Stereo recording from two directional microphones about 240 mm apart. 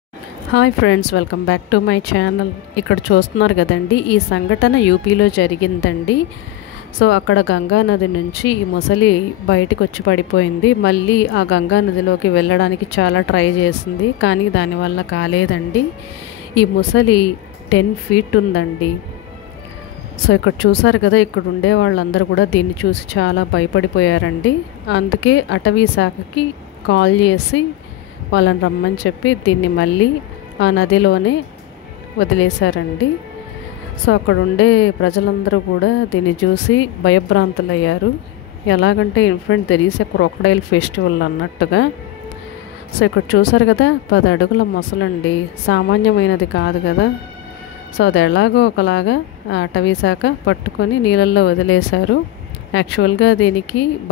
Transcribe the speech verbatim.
Hi friends, welcome back to my channel. ఇక్కడ చూస్తున్నారు కదండి, ఈ సంఘటన యూపీలో జరిగిందండి. సో అక్కడ గంగా నది నుంచి ఈ మొసలి బయటకు వచ్చి పడిపోయింది. మళ్ళీ ఆ గంగా నదిలోకి వెళ్ళడానికి చాలా ట్రై చేసింది, కానీ దానివల్ల కాలేదండి. ఈ మొసలి టెన్ ఫీట్ ఉందండి. సో ఇక్కడ చూసారు కదా, ఇక్కడ ఉండే వాళ్ళందరూ కూడా దీన్ని చూసి చాలా భయపడిపోయారండి. అందుకే అటవీ శాఖకి కాల్ చేసి వాళ్ళని రమ్మని చెప్పి దీన్ని మళ్ళీ ఆ నదిలోనే వదిలేశారండి. సో అక్కడ ఉండే ప్రజలందరూ కూడా దీన్ని చూసి భయభ్రాంతులయ్యారు. ఎలాగంటే in front there is a crocodile festival అన్నట్టుగా. సో ఇక్కడ చూసారు కదా, పది అడుగుల మొసలండి, సామాన్యమైనది కాదు కదా. సో అది ఎలాగో ఒకలాగా అటవీ శాఖ పట్టుకొని నీళ్ళల్లో వదిలేశారు. యాక్చువల్గా దీనికి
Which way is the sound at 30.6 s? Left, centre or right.
Left.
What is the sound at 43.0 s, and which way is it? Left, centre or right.
A woman's voice, left.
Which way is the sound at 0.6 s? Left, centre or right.
Left.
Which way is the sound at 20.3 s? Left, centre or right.
Left.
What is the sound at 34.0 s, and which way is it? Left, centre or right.
Speech, left.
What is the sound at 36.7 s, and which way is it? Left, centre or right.
A woman's voice, left.